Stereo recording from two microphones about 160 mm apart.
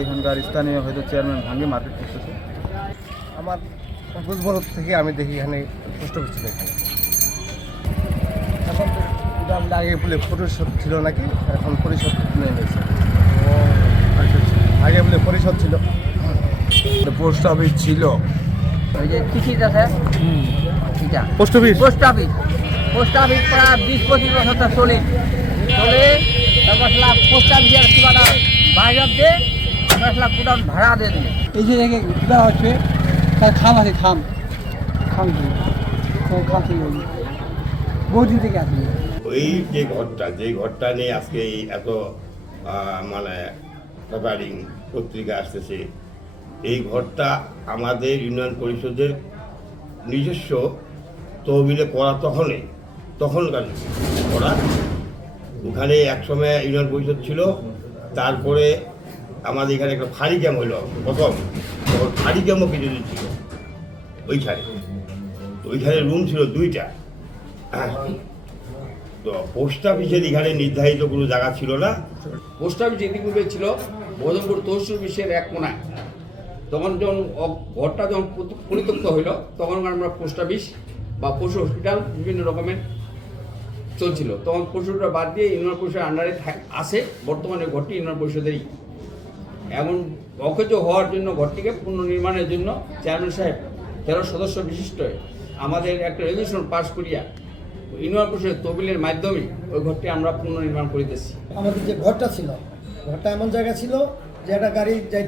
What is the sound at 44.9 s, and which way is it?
A man's voice, 5° right (ahead or behind).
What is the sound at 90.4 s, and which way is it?
A man's voice, 5° right (ahead or behind).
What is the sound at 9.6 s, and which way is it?
A man's voice, 25° right (ahead or behind).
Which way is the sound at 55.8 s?
Centre (ahead or behind).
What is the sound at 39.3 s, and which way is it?
Speech, centre (ahead or behind).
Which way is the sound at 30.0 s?
20° right (ahead or behind).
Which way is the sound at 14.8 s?
20° right (ahead or behind).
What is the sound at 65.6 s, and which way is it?
A man's voice, centre (ahead or behind).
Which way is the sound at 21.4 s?
15° right (ahead or behind).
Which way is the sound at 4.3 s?
25° right (ahead or behind).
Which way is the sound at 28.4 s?
75° right (ahead or behind).